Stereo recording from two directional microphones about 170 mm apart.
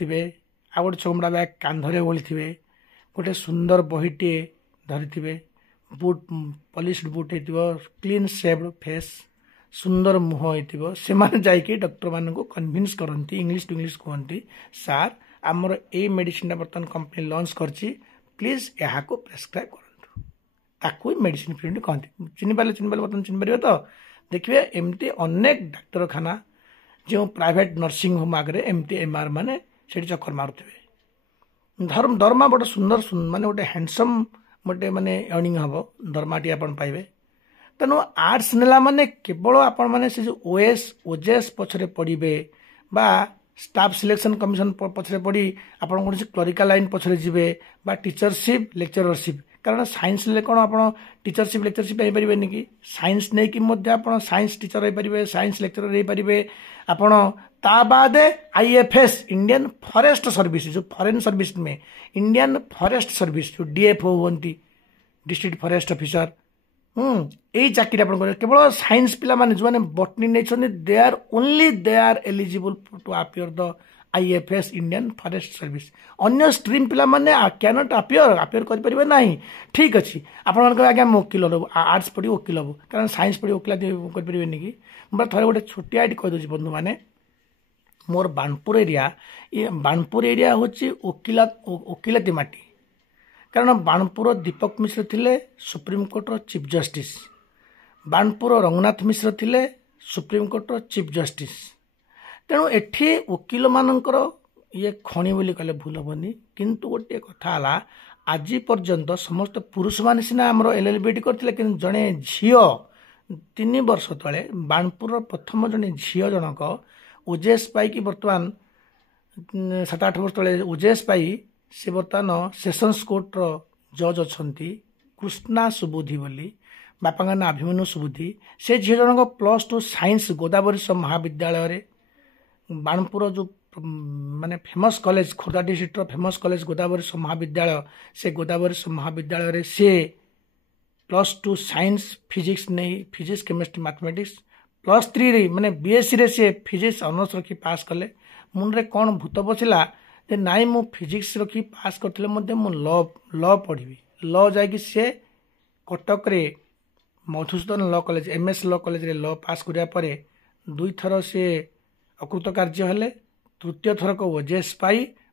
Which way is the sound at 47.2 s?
25° left (ahead or behind).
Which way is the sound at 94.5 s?
25° left (ahead or behind).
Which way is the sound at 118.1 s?
25° left (ahead or behind).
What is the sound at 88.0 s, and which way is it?
Speech, 25° left (ahead or behind).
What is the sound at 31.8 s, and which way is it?
Speech, 25° left (ahead or behind).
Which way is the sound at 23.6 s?
25° left (ahead or behind).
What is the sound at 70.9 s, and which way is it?
Speech, 25° left (ahead or behind).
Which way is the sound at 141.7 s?
30° left (ahead or behind).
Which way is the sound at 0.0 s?
25° left (ahead or behind).